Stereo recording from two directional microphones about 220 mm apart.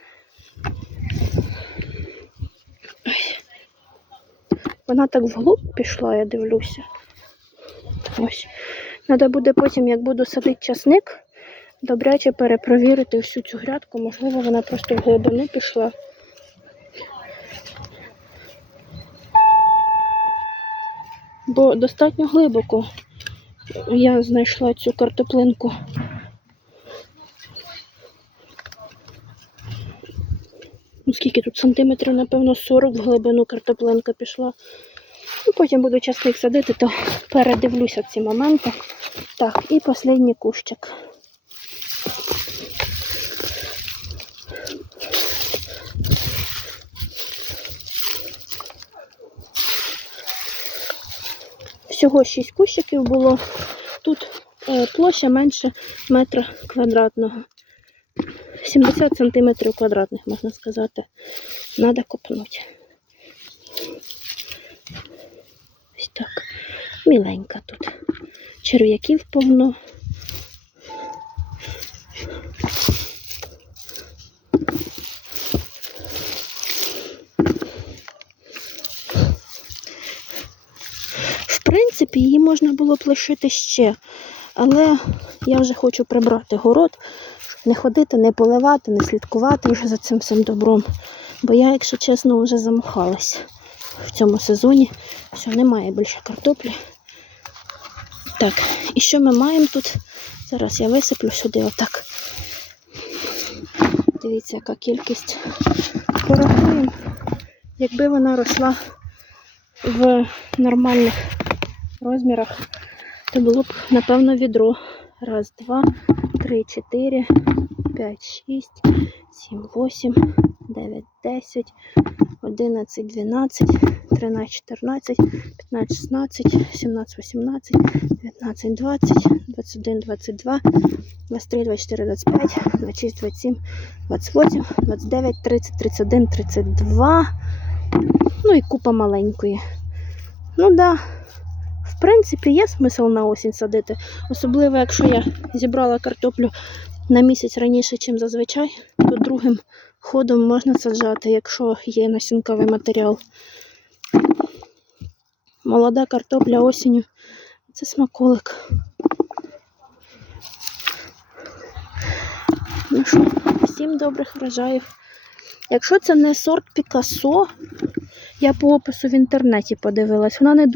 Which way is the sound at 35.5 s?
15° left (ahead or behind).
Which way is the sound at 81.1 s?
35° left (ahead or behind).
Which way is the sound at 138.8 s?
15° left (ahead or behind).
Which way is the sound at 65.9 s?
30° left (ahead or behind).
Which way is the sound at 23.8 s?
25° left (ahead or behind).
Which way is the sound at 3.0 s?
30° left (ahead or behind).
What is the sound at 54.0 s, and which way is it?
Speech, 25° left (ahead or behind).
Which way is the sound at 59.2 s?
30° left (ahead or behind).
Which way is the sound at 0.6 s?
30° left (ahead or behind).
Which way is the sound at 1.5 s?
20° left (ahead or behind).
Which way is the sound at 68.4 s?
30° left (ahead or behind).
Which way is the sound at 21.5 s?
20° left (ahead or behind).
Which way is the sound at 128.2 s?
15° left (ahead or behind).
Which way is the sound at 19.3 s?
25° left (ahead or behind).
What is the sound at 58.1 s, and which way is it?
Whispering, 35° left (ahead or behind).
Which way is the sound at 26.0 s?
40° left (ahead or behind).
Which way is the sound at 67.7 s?
10° left (ahead or behind).